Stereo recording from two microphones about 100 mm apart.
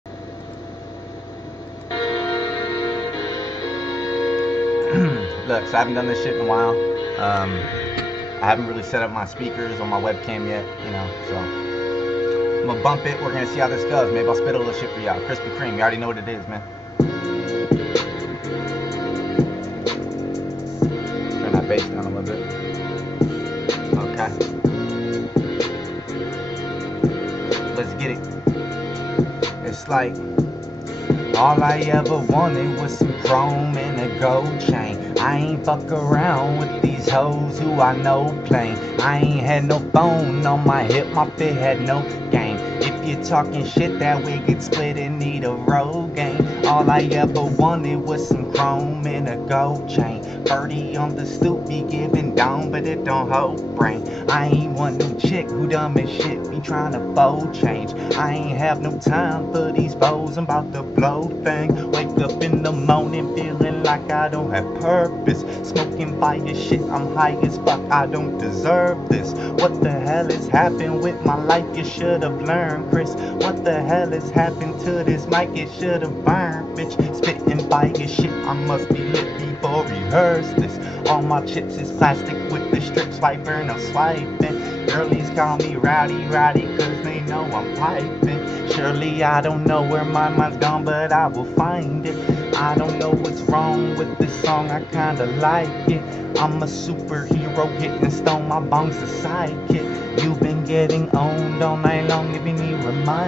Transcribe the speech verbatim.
Look, so I haven't done this shit in a while. Um, I haven't really set up my speakers or my webcam yet, you know, so I'm gonna bump it. We're gonna see how this goes. Maybe I'll spit a little shit for y'all. Krispy Kreme, you already know what it is, man. Turn that bass down a little bit. Okay. Let's get it. It's like all I ever wanted was some chrome and a gold chain. I ain't fuck around with these hoes who I know plain. I ain't had no phone on my hip, my fit had no game. If you're talking shit, that we get split and need a road game. All I ever wanted was some chrome and a gold chain. Birdie on the stoop be giving down, but it don't hold brain. I ain't want no chick who dumb as shit be trying to fold change. I ain't have no time for these foes, I'm about to blow thing. Wake up in the morning feeling like I don't have purpose. Smoking fire shit, I'm high as fuck, I don't deserve this. What the hell has happened with my life? You should have learned, Chris. What the hell has happened to this mic? It should have burned, bitch. Spitting fire shit, I must be lit before rehearse this. All my chips is plastic with the strip swiper, no swiping. Girlies call me rowdy, rowdy, cause they know I'm piping. Surely I don't know where my mind's gone, but I will find it. I don't know what's wrong with this song, I kinda like it. I'm a superhero hitting stone, my bong's a sidekick. You've been getting owned all night long, if you need remind.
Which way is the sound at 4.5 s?
5° right (ahead or behind).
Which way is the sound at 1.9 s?
45° left (ahead or behind).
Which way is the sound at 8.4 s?
5° left (ahead or behind).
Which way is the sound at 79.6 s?
Centre (ahead or behind).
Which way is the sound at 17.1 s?
5° right (ahead or behind).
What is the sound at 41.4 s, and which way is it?
Speech, centre (ahead or behind).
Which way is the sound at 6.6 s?
Centre (ahead or behind).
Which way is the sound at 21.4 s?
Centre (ahead or behind).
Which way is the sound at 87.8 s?
Centre (ahead or behind).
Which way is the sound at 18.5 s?
35° left (ahead or behind).